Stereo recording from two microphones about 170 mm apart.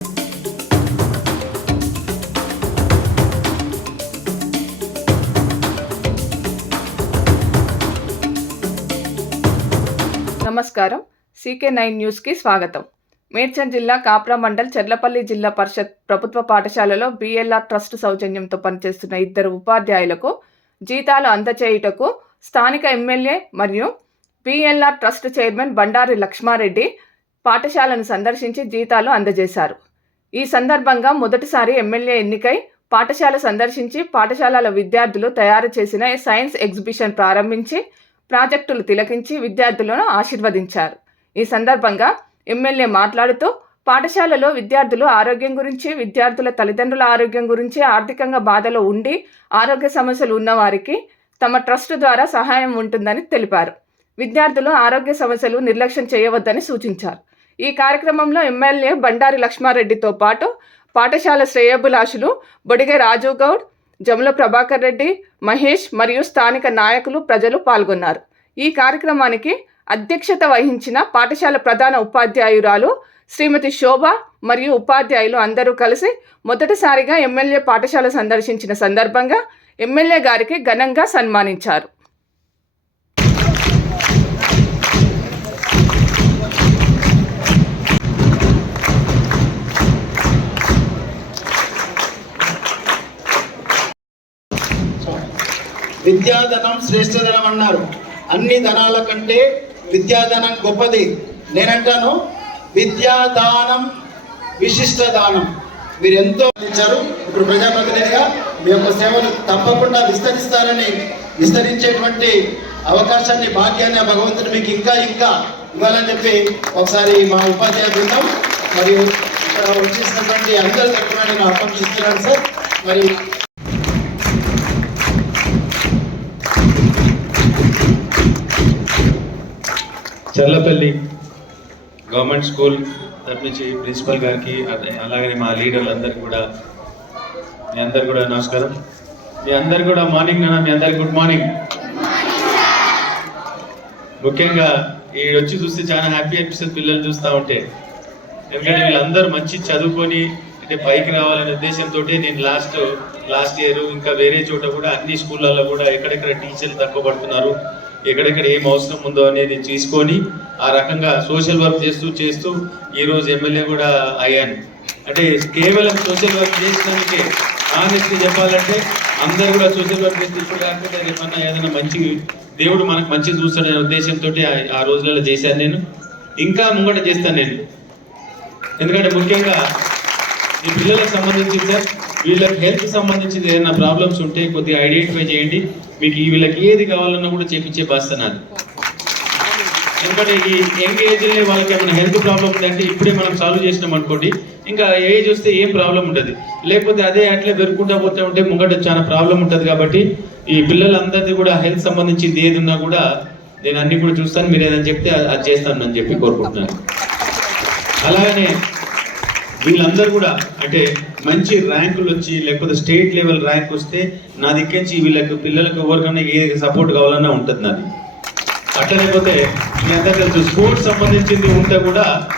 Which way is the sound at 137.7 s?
45° right (ahead or behind).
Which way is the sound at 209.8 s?
45° right (ahead or behind).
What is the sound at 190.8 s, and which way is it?
Speech, 50° right (ahead or behind).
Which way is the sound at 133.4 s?
50° right (ahead or behind).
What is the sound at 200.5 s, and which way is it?
A man's voice, 50° right (ahead or behind).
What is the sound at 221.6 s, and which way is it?
A man's voice, 50° right (ahead or behind).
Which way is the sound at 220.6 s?
35° right (ahead or behind).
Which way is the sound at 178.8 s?
50° right (ahead or behind).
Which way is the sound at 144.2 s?
45° right (ahead or behind).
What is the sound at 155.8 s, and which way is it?
A man's voice, 40° right (ahead or behind).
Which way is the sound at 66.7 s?
5° left (ahead or behind).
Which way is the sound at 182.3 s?
50° right (ahead or behind).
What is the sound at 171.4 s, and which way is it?
A man's voice, 45° right (ahead or behind).